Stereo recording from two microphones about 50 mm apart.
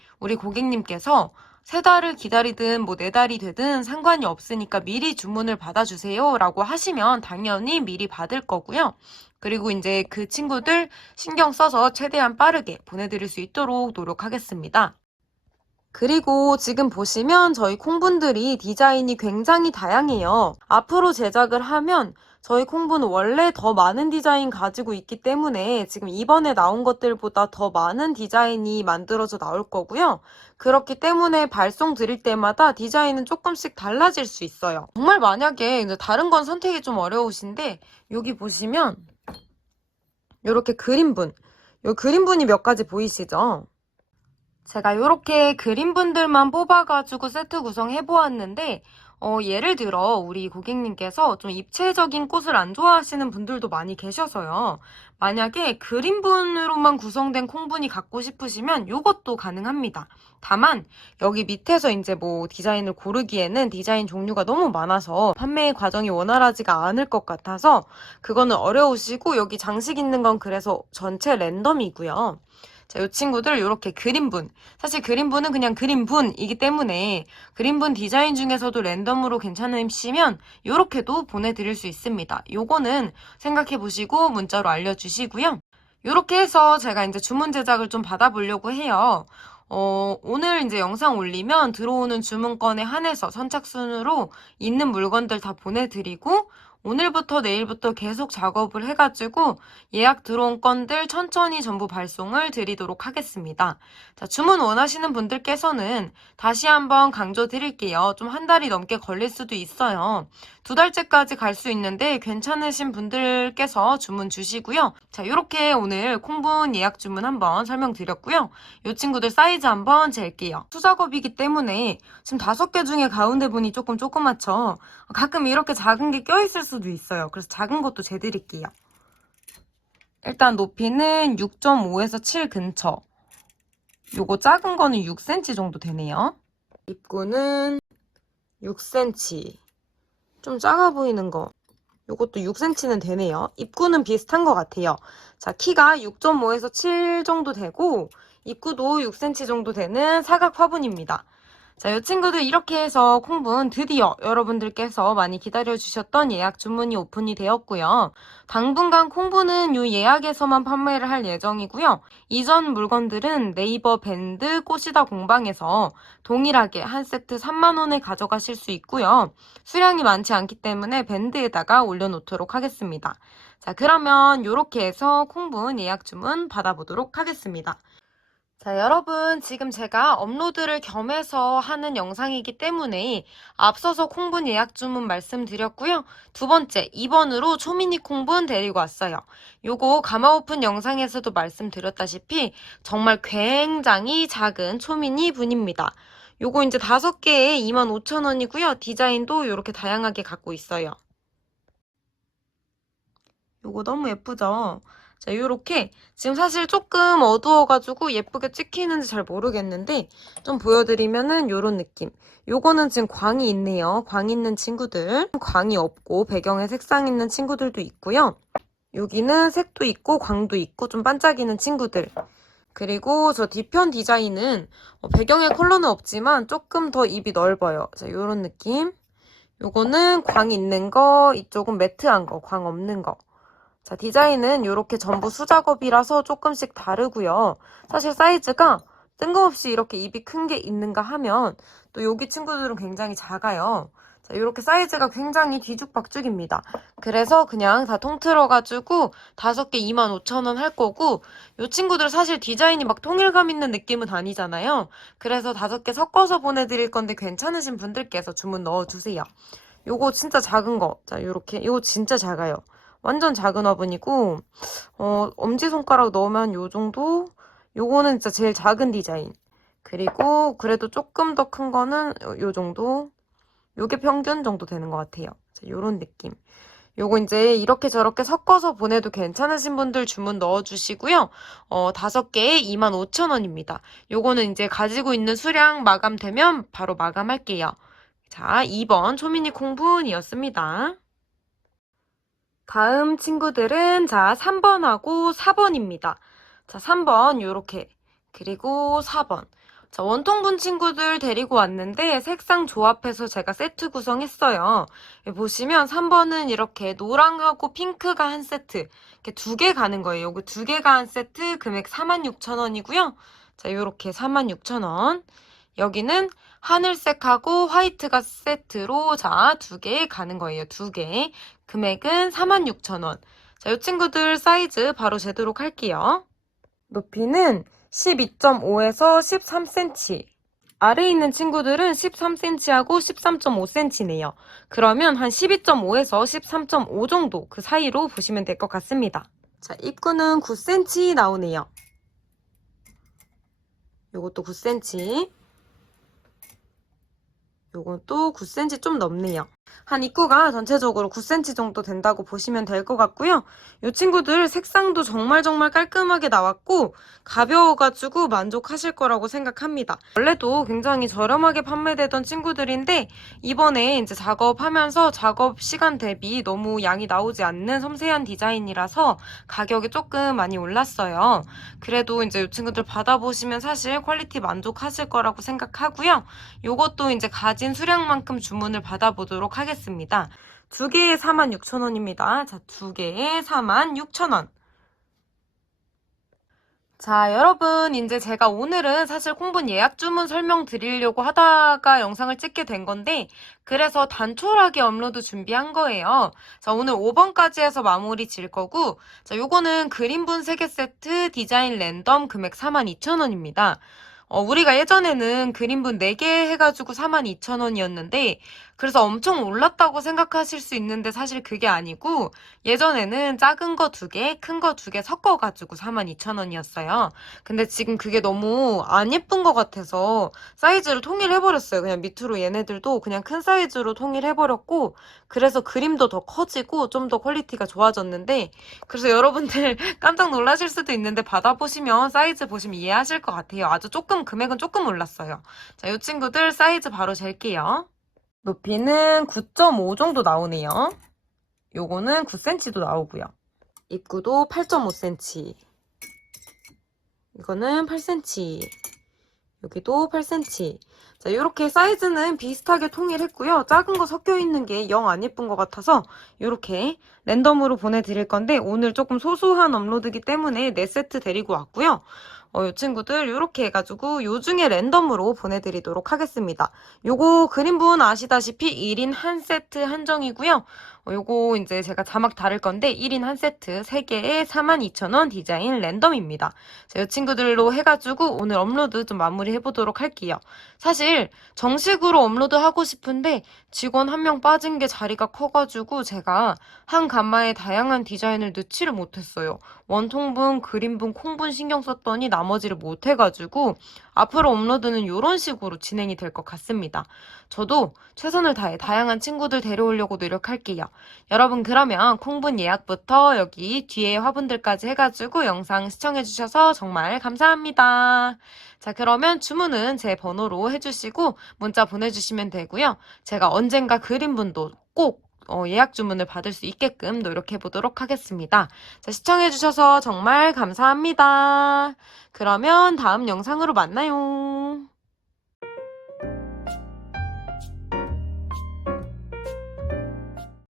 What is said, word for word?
우리 고객님께서 세 달을 기다리든 뭐 네 달이 되든 상관이 없으니까 미리 주문을 받아주세요 라고 하시면 당연히 미리 받을 거고요. 그리고 이제 그 친구들 신경 써서 최대한 빠르게 보내드릴 수 있도록 노력하겠습니다. 그리고 지금 보시면 저희 콩분들이 디자인이 굉장히 다양해요. 앞으로 제작을 하면 저희 콩분은 원래 더 많은 디자인 가지고 있기 때문에 지금 이번에 나온 것들보다 더 많은 디자인이 만들어져 나올 거고요. 그렇기 때문에 발송 드릴 때마다 디자인은 조금씩 달라질 수 있어요. 정말 만약에 이제 다른 건 선택이 좀 어려우신데 여기 보시면 이렇게 그림분, 요 그림분이 몇 가지 보이시죠? 제가 이렇게 그림분들만 뽑아가지고 세트 구성해보았는데 어, 예를 들어 우리 고객님께서 좀 입체적인 꽃을 안 좋아하시는 분들도 많이 계셔서요. 만약에 그림분으로만 구성된 콩분이 갖고 싶으시면 이것도 가능합니다. 다만 여기 밑에서 이제 뭐 디자인을 고르기에는 디자인 종류가 너무 많아서 판매 과정이 원활하지가 않을 것 같아서 그거는 어려우시고 여기 장식 있는 건 그래서 전체 랜덤이고요. 자, 이 친구들 이렇게 그림분. 사실 그림분은 그냥 그림분이기 때문에 그림분 디자인 중에서도 랜덤으로 괜찮으시면 이렇게도 보내드릴 수 있습니다. 요거는 생각해보시고 문자로 알려주시고요. 이렇게 해서 제가 이제 주문 제작을 좀 받아보려고 해요. 어, 오늘 이제 영상 올리면 들어오는 주문건에 한해서 선착순으로 있는 물건들 다 보내드리고 오늘부터 내일부터 계속 작업을 해가지고 예약 들어온 건들 천천히 전부 발송을 드리도록 하겠습니다. 자, 주문 원하시는 분들께서는 다시 한번 강조 드릴게요. 좀 한 달이 넘게 걸릴 수도 있어요. 두 달째까지 갈 수 있는데 괜찮으신 분들께서 주문 주시고요. 자, 이렇게 오늘 콩분 예약 주문 한번 설명드렸고요. 이 친구들 사이즈 한번 잴게요. 수작업이기 때문에 지금 다섯 개 중에 가운데 분이 조금 조그맣죠? 가끔 이렇게 작은 게 껴있을 수도 있어요. 그래서 작은 것도 재드릴게요. 일단 높이는 육 점 오에서 칠 근처. 요거 작은 거는 육 센티미터 정도 되네요. 입구는 육 센티미터. 좀 작아 보이는 거. 요것도 육 센티미터는 되네요. 입구는 비슷한 것 같아요. 자, 키가 육 점 오에서 칠 정도 되고 입구도 육 센티미터 정도 되는 사각 화분입니다. 자, 이 친구들 이렇게 해서 콩분 드디어 여러분들께서 많이 기다려주셨던 예약 주문이 오픈이 되었고요. 당분간 콩분은 이 예약에서만 판매를 할 예정이고요. 이전 물건들은 네이버 밴드 꽃이다 공방에서 동일하게 한 세트 삼만 원에 가져가실 수 있고요. 수량이 많지 않기 때문에 밴드에다가 올려놓도록 하겠습니다. 자, 그러면 이렇게 해서 콩분 예약 주문 받아보도록 하겠습니다. 자, 여러분 지금 제가 업로드를 겸해서 하는 영상이기 때문에 앞서서 콩분 예약 주문 말씀드렸고요. 두 번째, 이 번으로 초미니 콩분 데리고 왔어요. 요거 가마오픈 영상에서도 말씀드렸다시피 정말 굉장히 작은 초미니 분입니다. 요거 이제 다섯 개에 이만 오천 원이고요. 디자인도 이렇게 다양하게 갖고 있어요. 요거 너무 예쁘죠? 자, 요렇게 지금 사실 조금 어두워가지고 예쁘게 찍히는지 잘 모르겠는데 좀 보여드리면은 요런 느낌. 요거는 지금 광이 있네요. 광 있는 친구들. 광이 없고 배경에 색상 있는 친구들도 있고요. 여기는 색도 있고 광도 있고 좀 반짝이는 친구들. 그리고 저 뒤편 디자인은 배경에 컬러는 없지만 조금 더 입이 넓어요. 자, 요런 느낌. 요거는 광 있는 거, 이쪽은 매트한 거, 광 없는 거. 자, 디자인은 이렇게 전부 수작업이라서 조금씩 다르고요. 사실 사이즈가 뜬금없이 이렇게 입이 큰 게 있는가 하면 또 여기 친구들은 굉장히 작아요. 자, 이렇게 사이즈가 굉장히 뒤죽박죽입니다. 그래서 그냥 다 통틀어가지고 다섯 개 이만 오천 원 할 거고 이 친구들 사실 디자인이 막 통일감 있는 느낌은 아니잖아요. 그래서 다섯 개 섞어서 보내드릴 건데 괜찮으신 분들께서 주문 넣어주세요. 요거 진짜 작은 거. 자, 요렇게. 요거 진짜 작아요. 완전 작은 화분이고 어, 엄지손가락 넣으면 요 정도? 요거는 진짜 제일 작은 디자인. 그리고 그래도 조금 더 큰 거는 요 정도. 요게 평균 정도 되는 것 같아요. 자, 요런 느낌. 요거 이제 이렇게 저렇게 섞어서 보내도 괜찮으신 분들 주문 넣어주시고요. 어, 다섯 개에 이만 오천 원입니다. 요거는 이제 가지고 있는 수량 마감되면 바로 마감할게요. 자, 이 번 초미니 콩분이었습니다. 다음 친구들은 자, 삼 번하고 사 번입니다. 자, 삼 번 요렇게, 그리고 사 번. 자, 원통분 친구들 데리고 왔는데 색상 조합해서 제가 세트 구성했어요. 보시면 삼 번은 이렇게 노랑하고 핑크가 한 세트, 이렇게 두 개 가는 거예요. 요거 두 개가 한 세트, 금액 사만 육천 원이고요. 자, 요렇게 사만 육천 원. 여기는 하늘색하고 화이트가 세트로 자, 두 개 가는 거예요. 두 개. 금액은 사만 육천 원. 자, 요 친구들 사이즈 바로 재도록 할게요. 높이는 십이 점 오에서 십삼 센티미터. 아래에 있는 친구들은 십삼 센티미터하고 십삼 점 오 센티미터네요. 그러면 한 십이 점 오에서 십삼 점 오 정도 그 사이로 보시면 될 것 같습니다. 자, 입구는 구 센티미터 나오네요. 요것도 구 센티미터. 요것도 구 센티미터 좀 넘네요. 한 입구가 전체적으로 구 센티미터 정도 된다고 보시면 될 것 같고요. 이 친구들 색상도 정말 정말 깔끔하게 나왔고 가벼워가지고 만족하실 거라고 생각합니다. 원래도 굉장히 저렴하게 판매되던 친구들인데 이번에 이제 작업하면서 작업 시간 대비 너무 양이 나오지 않는 섬세한 디자인이라서 가격이 조금 많이 올랐어요. 그래도 이제 이 친구들 받아보시면 사실 퀄리티 만족하실 거라고 생각하고요. 요것도 이제 가진 수량만큼 주문을 받아보도록 하겠습니다. 두 개에 사만 육천 원입니다. 자, 두 개에 사만 육천 원. 자, 여러분 이제 제가 오늘은 사실 콩분 예약 주문 설명 드리려고 하다가 영상을 찍게 된 건데 그래서 단촐하게 업로드 준비한 거예요. 자, 오늘 오 번까지 해서 마무리 질 거고 자, 요거는 그린분 세 개 세트 디자인 랜덤 금액 사만 이천 원입니다. 어, 우리가 예전에는 그린분 네 개 해가지고 사만 이천 원이었는데 그래서 엄청 올랐다고 생각하실 수 있는데 사실 그게 아니고 예전에는 작은 거 두 개, 큰 거 두 개 섞어가지고 사만 이천 원이었어요. 근데 지금 그게 너무 안 예쁜 것 같아서 사이즈를 통일해버렸어요. 그냥 밑으로 얘네들도 그냥 큰 사이즈로 통일해버렸고 그래서 그림도 더 커지고 좀 더 퀄리티가 좋아졌는데 그래서 여러분들 깜짝 놀라실 수도 있는데 받아보시면 사이즈 보시면 이해하실 것 같아요. 아주 조금 금액은 조금 올랐어요. 자, 이 친구들 사이즈 바로 잴게요. 높이는 구 점 오 정도 나오네요. 요거는 구 센티미터도 나오고요. 입구도 팔 점 오 센티미터. 이거는 팔 센티미터. 여기도 팔 센티미터. 자, 이렇게 사이즈는 비슷하게 통일했고요. 작은 거 섞여 있는 게 영 안 예쁜 것 같아서 이렇게 랜덤으로 보내드릴 건데 오늘 조금 소소한 업로드이기 때문에 네 세트 데리고 왔고요. 어, 이 친구들 이렇게 해가지고 요 중에 랜덤으로 보내드리도록 하겠습니다. 요거 그린분 아시다시피 일 인 한 세트 한정이고요. 어, 요거 이제 제가 자막 다를 건데 일 인 한 세트 세 개에 사만 이천 원 디자인 랜덤입니다. 자, 이 친구들로 해가지고 오늘 업로드 좀 마무리 해보도록 할게요. 사실 정식으로 업로드 하고 싶은데 직원 한 명 빠진 게 자리가 커가지고 제가 한 가마에 다양한 디자인을 넣지를 못했어요. 원통분, 그린분, 콩분 신경 썼더니 나머지를 못해가지고 앞으로 업로드는 이런 식으로 진행이 될 것 같습니다. 저도 최선을 다해 다양한 친구들 데려오려고 노력할게요. 여러분 그러면 콩분 예약부터 여기 뒤에 화분들까지 해가지고 영상 시청해주셔서 정말 감사합니다. 자, 그러면 주문은 제 번호로 해주시고 문자 보내주시면 되고요. 제가 언젠가 그린분도 꼭 어, 예약 주문을 받을 수 있게끔 노력해 보도록 하겠습니다. 자, 시청해주셔서 정말 감사합니다. 그러면 다음 영상으로 만나요.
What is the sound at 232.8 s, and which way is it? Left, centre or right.
A woman's voice, left.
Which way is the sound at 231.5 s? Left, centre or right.
Left.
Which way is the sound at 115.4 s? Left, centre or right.
Centre.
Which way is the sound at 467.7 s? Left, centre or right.
Centre.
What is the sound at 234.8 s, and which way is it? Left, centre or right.
Speech, centre.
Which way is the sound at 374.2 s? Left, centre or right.
Centre.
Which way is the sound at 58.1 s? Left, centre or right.
Left.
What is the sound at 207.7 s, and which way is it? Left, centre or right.
Speech, centre.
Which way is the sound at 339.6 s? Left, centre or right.
Centre.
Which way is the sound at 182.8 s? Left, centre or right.
Centre.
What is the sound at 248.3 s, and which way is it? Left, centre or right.
Speech, centre.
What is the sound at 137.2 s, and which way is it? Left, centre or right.
Speech, left.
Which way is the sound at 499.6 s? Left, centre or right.
Left.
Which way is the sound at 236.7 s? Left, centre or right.
Left.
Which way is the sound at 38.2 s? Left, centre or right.
Left.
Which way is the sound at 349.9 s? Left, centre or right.
Left.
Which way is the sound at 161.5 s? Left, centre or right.
Left.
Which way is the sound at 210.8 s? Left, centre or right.
Left.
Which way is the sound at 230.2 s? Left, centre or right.
Left.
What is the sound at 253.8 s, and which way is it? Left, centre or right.
A woman's voice, left.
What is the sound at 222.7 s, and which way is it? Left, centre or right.
Speech, left.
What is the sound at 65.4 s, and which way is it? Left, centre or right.
Speech, left.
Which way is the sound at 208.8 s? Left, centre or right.
Left.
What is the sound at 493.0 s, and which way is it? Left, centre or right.
Speech, left.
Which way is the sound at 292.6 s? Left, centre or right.
Left.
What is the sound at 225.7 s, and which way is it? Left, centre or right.
Speech, left.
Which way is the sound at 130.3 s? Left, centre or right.
Left.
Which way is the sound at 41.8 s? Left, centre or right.
Centre.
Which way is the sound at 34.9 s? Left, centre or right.
Centre.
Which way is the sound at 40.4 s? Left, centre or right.
Left.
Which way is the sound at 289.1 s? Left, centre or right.
Centre.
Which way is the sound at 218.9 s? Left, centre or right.
Left.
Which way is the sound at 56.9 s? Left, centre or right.
Centre.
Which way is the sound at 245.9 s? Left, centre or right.
Left.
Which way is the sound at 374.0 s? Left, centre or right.
Left.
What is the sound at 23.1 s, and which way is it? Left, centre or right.
Speech, centre.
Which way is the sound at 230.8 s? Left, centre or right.
Left.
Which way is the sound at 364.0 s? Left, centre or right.
Centre.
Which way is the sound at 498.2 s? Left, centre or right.
Left.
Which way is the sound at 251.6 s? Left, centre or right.
Centre.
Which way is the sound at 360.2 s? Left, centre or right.
Left.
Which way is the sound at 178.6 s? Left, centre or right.
Centre.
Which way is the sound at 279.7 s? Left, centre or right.
Left.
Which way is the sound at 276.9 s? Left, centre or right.
Left.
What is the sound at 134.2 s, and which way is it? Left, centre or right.
Speech, left.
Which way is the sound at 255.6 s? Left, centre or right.
Left.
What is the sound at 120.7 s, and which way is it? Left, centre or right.
Speech, left.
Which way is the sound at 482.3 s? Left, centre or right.
Centre.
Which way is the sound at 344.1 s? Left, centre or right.
Centre.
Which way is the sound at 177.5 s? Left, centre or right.
Left.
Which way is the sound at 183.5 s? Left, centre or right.
Centre.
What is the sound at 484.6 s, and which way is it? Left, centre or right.
Speech, centre.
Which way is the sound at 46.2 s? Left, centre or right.
Left.